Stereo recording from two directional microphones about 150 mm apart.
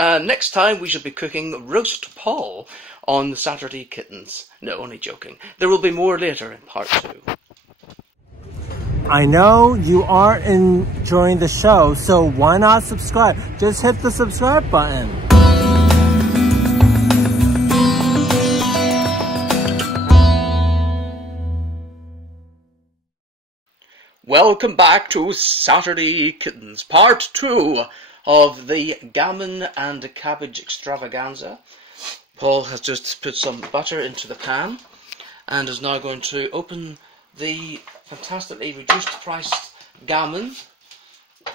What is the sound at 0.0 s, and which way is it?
Speech, 5° right (ahead or behind).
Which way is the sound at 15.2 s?
Centre (ahead or behind).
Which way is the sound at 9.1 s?
20° right (ahead or behind).